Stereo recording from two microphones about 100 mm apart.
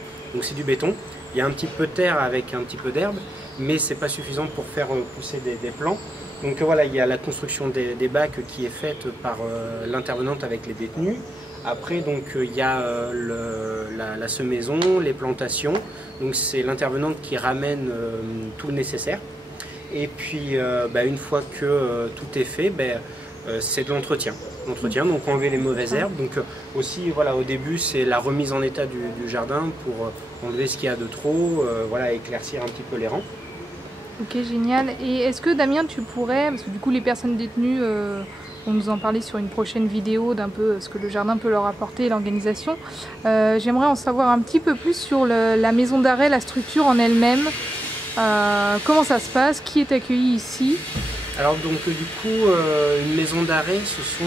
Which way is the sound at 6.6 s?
15° right (ahead or behind).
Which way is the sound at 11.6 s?
15° right (ahead or behind).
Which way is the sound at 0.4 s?
15° right (ahead or behind).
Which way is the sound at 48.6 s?
15° right (ahead or behind).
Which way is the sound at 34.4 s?
5° right (ahead or behind).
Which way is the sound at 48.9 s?
5° left (ahead or behind).